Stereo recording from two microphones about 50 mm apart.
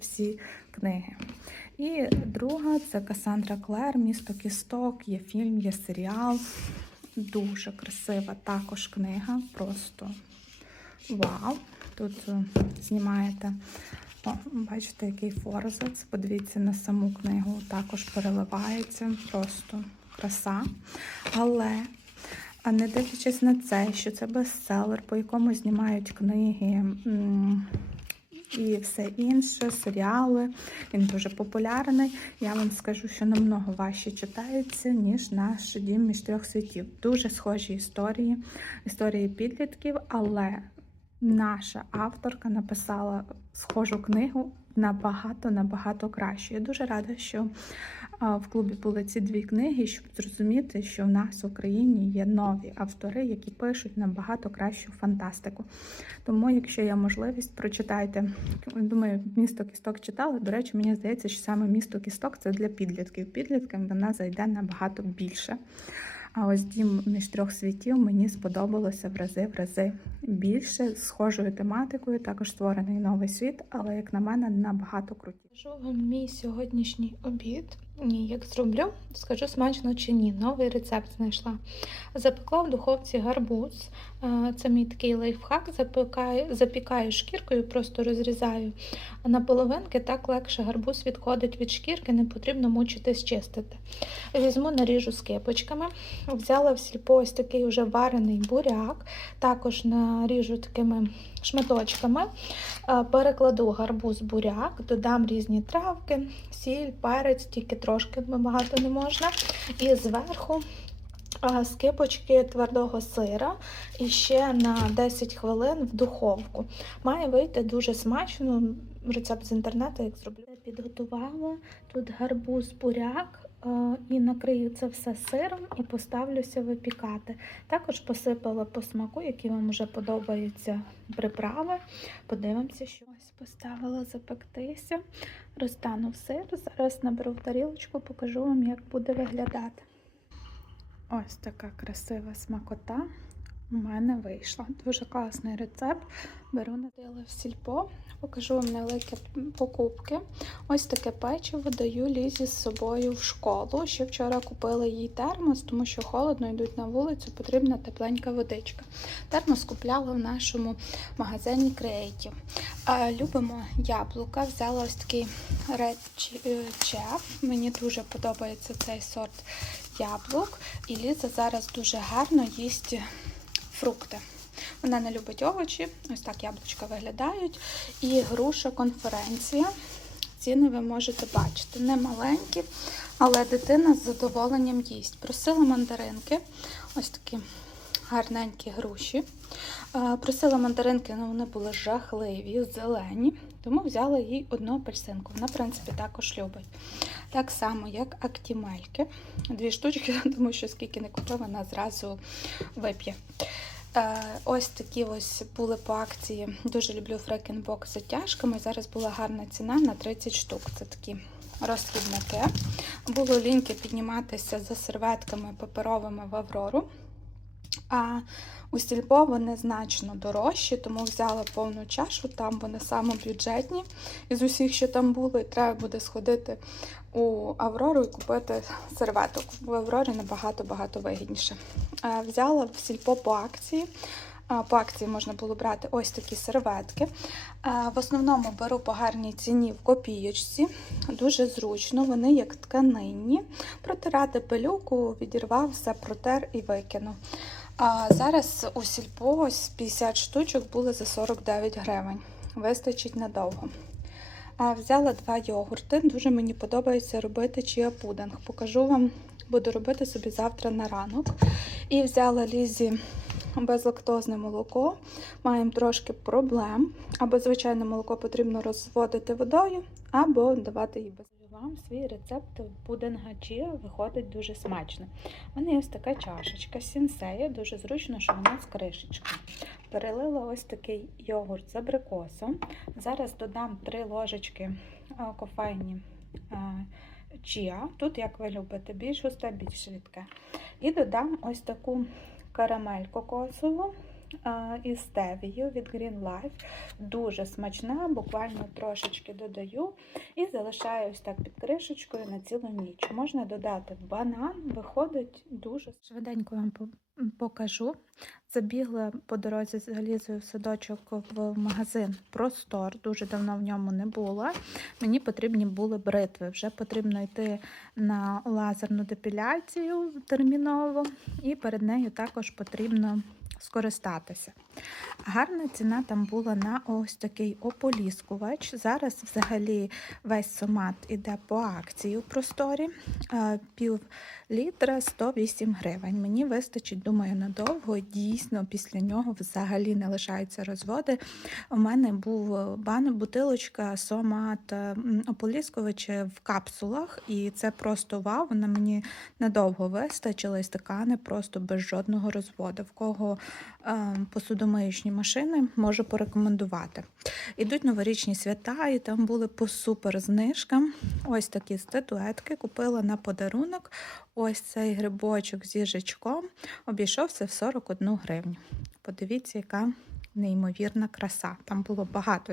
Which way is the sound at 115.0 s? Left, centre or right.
Right.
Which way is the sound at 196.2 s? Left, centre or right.
Right.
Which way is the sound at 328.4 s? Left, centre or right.
Centre.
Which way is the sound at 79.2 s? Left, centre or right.
Right.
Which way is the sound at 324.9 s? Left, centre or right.
Centre.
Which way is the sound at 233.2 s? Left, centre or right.
Right.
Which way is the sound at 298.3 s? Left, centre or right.
Right.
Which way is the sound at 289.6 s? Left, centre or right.
Right.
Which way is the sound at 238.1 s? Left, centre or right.
Left.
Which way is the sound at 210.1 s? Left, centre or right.
Right.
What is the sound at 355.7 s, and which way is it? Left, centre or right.
A woman's voice, right.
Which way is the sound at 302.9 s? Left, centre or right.
Right.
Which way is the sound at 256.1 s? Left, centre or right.
Right.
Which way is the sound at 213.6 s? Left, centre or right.
Right.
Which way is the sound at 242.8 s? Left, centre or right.
Centre.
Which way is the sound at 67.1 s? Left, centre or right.
Right.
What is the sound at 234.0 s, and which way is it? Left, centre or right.
A woman's voice, right.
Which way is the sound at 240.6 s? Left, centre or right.
Centre.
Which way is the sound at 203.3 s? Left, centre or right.
Right.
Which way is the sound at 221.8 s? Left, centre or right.
Right.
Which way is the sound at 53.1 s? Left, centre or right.
Right.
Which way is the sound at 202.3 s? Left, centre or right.
Centre.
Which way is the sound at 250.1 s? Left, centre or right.
Right.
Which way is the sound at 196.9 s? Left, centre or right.
Centre.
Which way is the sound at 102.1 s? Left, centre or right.
Right.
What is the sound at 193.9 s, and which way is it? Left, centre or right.
A woman's voice, centre.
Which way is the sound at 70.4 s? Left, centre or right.
Right.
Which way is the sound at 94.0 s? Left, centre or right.
Right.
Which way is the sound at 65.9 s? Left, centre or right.
Right.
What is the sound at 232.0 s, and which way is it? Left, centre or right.
Speech, right.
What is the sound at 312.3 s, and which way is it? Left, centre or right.
A woman's voice, centre.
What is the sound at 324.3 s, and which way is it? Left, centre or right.
Speech, right.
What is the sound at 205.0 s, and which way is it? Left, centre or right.
A woman's voice, right.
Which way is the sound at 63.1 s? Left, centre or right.
Centre.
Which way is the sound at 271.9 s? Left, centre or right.
Right.